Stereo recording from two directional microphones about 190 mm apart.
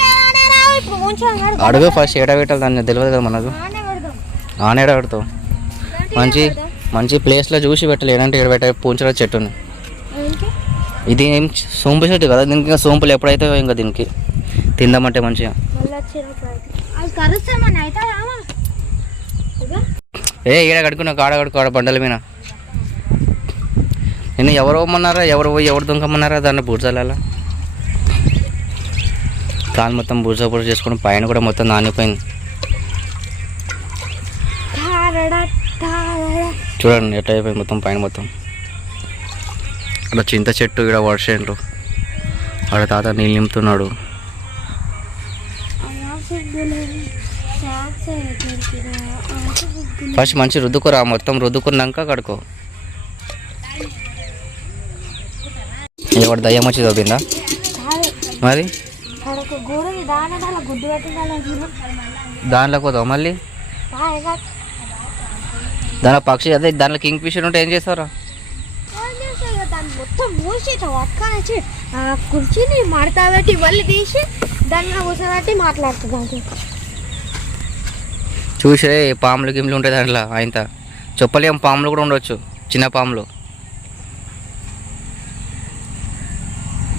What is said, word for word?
అడుగు ఫస్ట్ ఏడా పెట్టాలి దాన్ని తెలియదు కదా మనకు. ఆనేడ పెడతావు మంచి మంచి ప్లేస్లో చూసి పెట్టాలి. ఏంటంటే ఇక్కడ పెట్టే పూంచర చెట్టుని. ఇది ఏం సోంపు చెట్టు కదా, దీనికి ఇంకా సోంపులు ఎప్పుడైతే ఇంకా దీనికి తిందామంటే మంచిగా. ఏ ఈడ కడుకున్నా కాడ కడుకో ఆడ బండల మీద. నేను ఎవరు ఇవ్వమన్నారా, ఎవరు పోయి ఎవరు దుంకమన్నారా దాన్ని బూడ్చాల. కాలు మొత్తం బూడ్చా బూడ్చ చేసుకుని పైన కూడా మొత్తం నానిపోయింది. చూడండి ఎట్లా అయిపోయింది మొత్తం పైన మొత్తం. అక్కడ చింత చెట్టు, ఇక్కడ వర్షండ్రు, ఆడ తాత నీళ్ళు నింపుతున్నాడు. ఫస్ట్ మంచి రుద్దుకోరా, మొత్తం రుద్దుకున్నాక కడుకో. ఎవరు దయ్యం వచ్చి దొబ్బిందా మరి? దాంట్లోకి పోతావు మళ్ళీ? దాంట్లో పక్షి అదే దాంట్లో కింగ్ ఫిషర్ ఉంటే ఏం చేస్తారా? మొత్తం మూసి పట్టుకొని కుర్చీని మడతా పెట్టి మళ్ళీ తీసి దాన్ని కూర్చోబెట్టి మాట్లాడుతుంది. చూసే పాములు గిమ్లు ఉంటాయి దాంట్లో. ఆయన చెప్పలేం, పాములు కూడా ఉండొచ్చు, చిన్న పాములు.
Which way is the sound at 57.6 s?
15° left (ahead or behind).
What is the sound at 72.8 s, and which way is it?
Speech, 45° right (ahead or behind).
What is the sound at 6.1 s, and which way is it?
Speech, 10° right (ahead or behind).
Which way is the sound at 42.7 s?
5° left (ahead or behind).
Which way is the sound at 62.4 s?
25° right (ahead or behind).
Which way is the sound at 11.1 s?
10° left (ahead or behind).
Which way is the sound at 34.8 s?
35° right (ahead or behind).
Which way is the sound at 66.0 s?
Centre (ahead or behind).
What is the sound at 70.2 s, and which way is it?
Speech, 20° left (ahead or behind).